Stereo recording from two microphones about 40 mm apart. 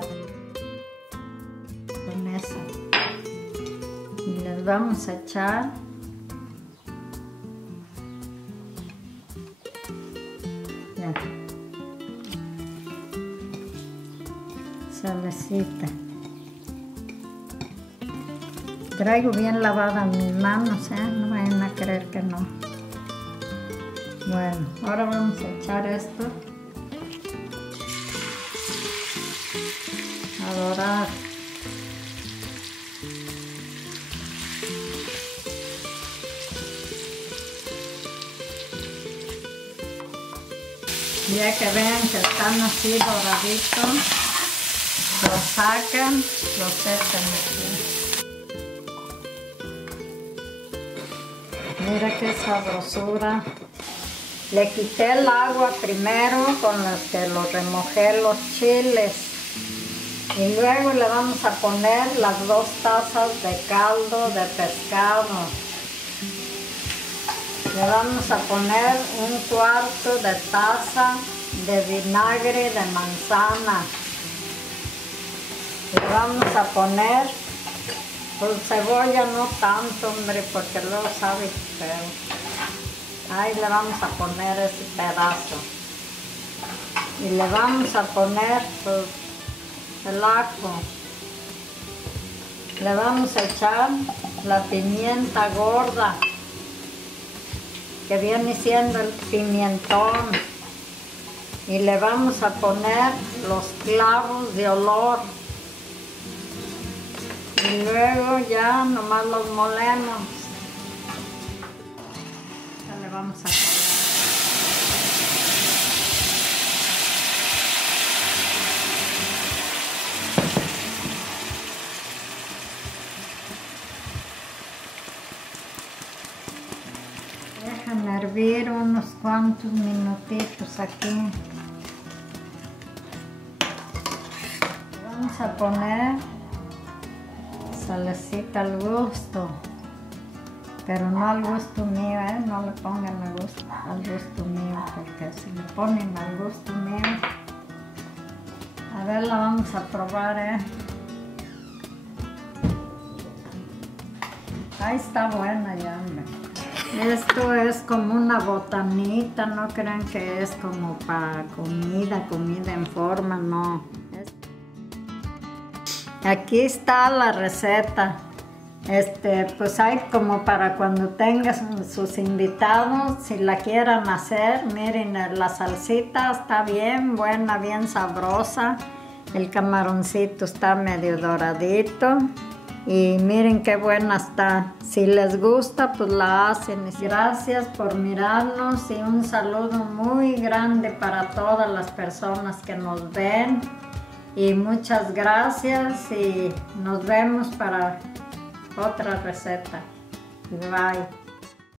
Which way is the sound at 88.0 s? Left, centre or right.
Centre.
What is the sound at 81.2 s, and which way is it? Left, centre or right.
Speech, centre.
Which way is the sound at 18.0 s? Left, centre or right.
Centre.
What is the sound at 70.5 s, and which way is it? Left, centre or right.
Stir, centre.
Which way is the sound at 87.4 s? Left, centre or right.
Centre.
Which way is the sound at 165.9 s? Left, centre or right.
Centre.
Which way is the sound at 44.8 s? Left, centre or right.
Centre.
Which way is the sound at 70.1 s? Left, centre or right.
Centre.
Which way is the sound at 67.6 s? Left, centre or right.
Centre.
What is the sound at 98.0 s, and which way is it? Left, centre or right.
A woman's voice, centre.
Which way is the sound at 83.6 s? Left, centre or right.
Centre.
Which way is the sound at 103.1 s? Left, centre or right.
Centre.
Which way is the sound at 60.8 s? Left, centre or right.
Centre.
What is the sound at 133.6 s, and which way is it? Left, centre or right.
Cutlery, centre.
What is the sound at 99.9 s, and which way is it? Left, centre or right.
Speech, centre.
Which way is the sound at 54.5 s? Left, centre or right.
Centre.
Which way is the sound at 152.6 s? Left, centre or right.
Right.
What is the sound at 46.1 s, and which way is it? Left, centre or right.
Frying, right.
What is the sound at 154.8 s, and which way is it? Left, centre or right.
Speech, centre.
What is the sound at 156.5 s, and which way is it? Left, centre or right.
Music, centre.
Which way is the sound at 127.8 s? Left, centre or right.
Centre.